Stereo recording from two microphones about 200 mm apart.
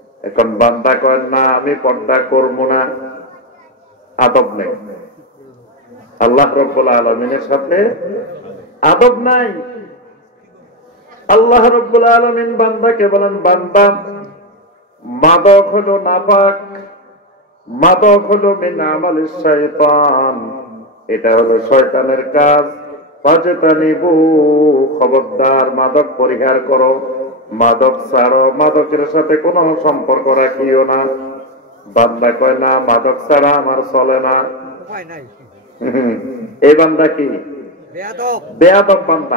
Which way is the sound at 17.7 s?
40° left (ahead or behind).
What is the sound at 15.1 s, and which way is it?
A man's voice, 35° left (ahead or behind).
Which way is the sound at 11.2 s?
40° left (ahead or behind).